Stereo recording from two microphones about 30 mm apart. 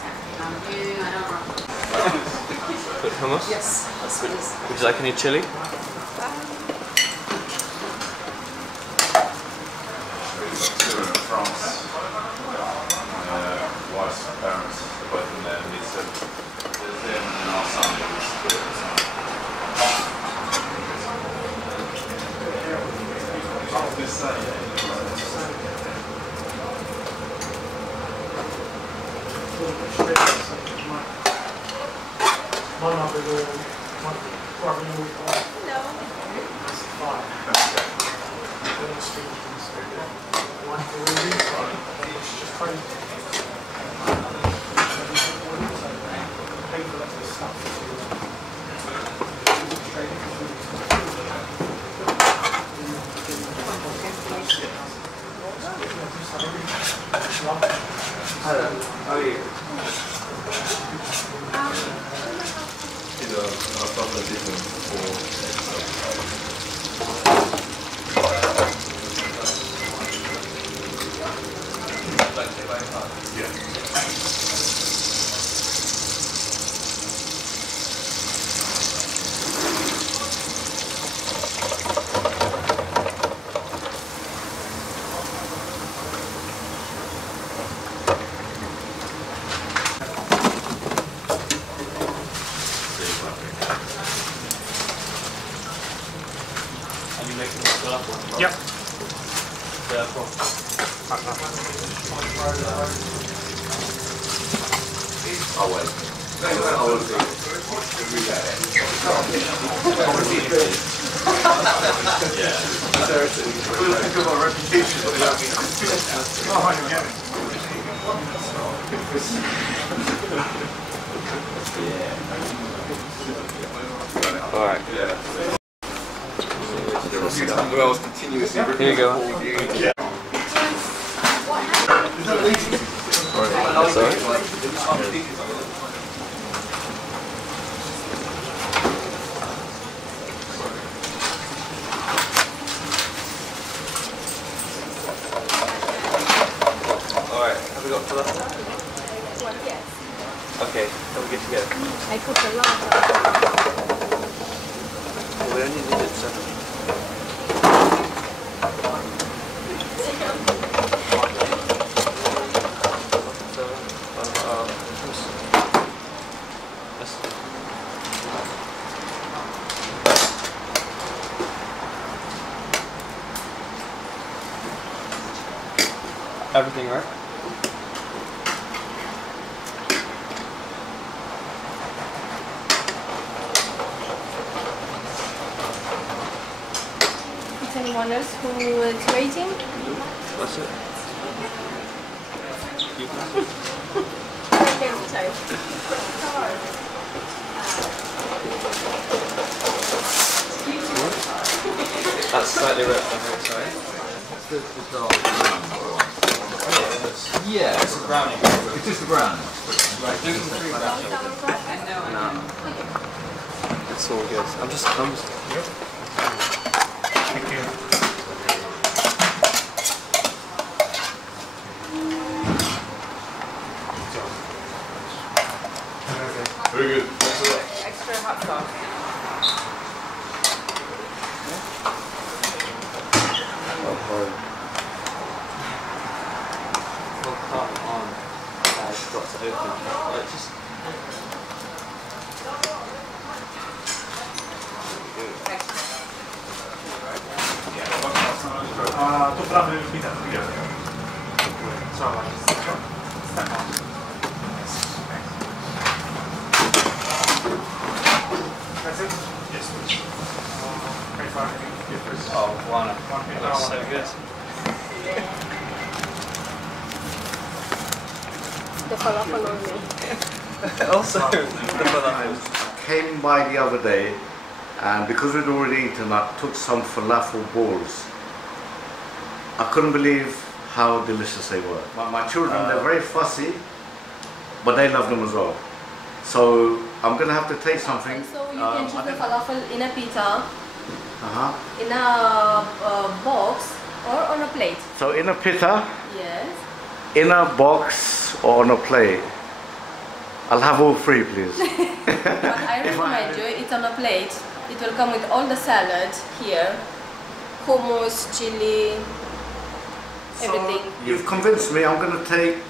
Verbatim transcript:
Put hummus? Yes. That's would, would you like any chili? France uh, was parents, but in the midst of them and our son Hello, how are you? Did a couple of different Yep. I'll wait. I will see. Yeah. We'll think of our reputation. Oh, I get it. Yeah. All right. Yeah. Well, continuously. Here you go. Yeah. Sorry. Alright, have we got for that one? Yes. Okay, can we get together? I cooked a lot. We only needed seven. بس everything right? Is anyone else who is waiting? That's it. That's slightly ripped, I think, sorry. It's the, the dark brown one. Yeah, it's a brownie. It's just a brownie. Right, do some three brownies. No. It's all good. I'm just clumsy. Yep. Thank you. Very good. Extra hot sauce. Oh, well, cut on. Uh, it's got to open. Like, just. A to prawy bita, co? That's it? Yes, please. Uh, oh, one. One That's so good. The falafel only. Also, the falafel. Came by the other day, and because we'd already eaten, I took some falafel balls. I couldn't believe how delicious they were. My, my children, uh, they're very fussy, but they love them as well. So I'm going to have to taste something. So you um, can choose the falafel in a pita, uh-huh. in a uh, box, or on a plate. So in a pita, yes. in a box, or on a plate. I'll have all three, please. But I recommend you, it's on a plate. It will come with all the salad here, hummus, chili, everything. So you've convinced me. I'm going to take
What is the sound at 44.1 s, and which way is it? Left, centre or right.
Vehicle, centre.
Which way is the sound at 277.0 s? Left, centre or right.
Left.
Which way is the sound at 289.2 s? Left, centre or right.
Centre.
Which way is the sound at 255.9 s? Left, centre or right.
Centre.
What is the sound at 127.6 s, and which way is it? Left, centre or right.
Speech, centre.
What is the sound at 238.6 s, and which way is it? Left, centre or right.
Hammer, centre.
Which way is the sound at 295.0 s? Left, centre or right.
Left.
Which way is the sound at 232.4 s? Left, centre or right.
Centre.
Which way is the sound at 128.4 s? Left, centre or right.
Centre.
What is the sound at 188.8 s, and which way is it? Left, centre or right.
Speech, centre.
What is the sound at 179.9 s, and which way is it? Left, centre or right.
Tick-tock, centre.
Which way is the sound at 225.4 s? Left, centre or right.
Centre.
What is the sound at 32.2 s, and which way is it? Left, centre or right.
Dishes, centre.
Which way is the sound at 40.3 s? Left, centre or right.
Centre.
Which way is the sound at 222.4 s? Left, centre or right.
Centre.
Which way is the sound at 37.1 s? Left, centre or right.
Centre.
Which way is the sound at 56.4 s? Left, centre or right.
Centre.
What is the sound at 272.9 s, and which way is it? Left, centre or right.
A woman's voice, left.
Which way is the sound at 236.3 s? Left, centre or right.
Centre.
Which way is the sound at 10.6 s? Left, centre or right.
Centre.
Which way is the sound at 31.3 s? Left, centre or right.
Centre.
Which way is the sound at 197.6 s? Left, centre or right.
Centre.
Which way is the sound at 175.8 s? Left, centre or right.
Centre.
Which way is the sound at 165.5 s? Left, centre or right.
Centre.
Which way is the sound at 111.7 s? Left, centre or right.
Centre.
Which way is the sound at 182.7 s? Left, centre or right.
Centre.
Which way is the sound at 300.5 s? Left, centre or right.
Left.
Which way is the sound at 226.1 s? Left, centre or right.
Centre.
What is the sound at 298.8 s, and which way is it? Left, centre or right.
Speech, left.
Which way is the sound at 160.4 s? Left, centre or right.
Left.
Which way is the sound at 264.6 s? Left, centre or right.
Centre.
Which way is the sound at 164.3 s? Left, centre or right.
Centre.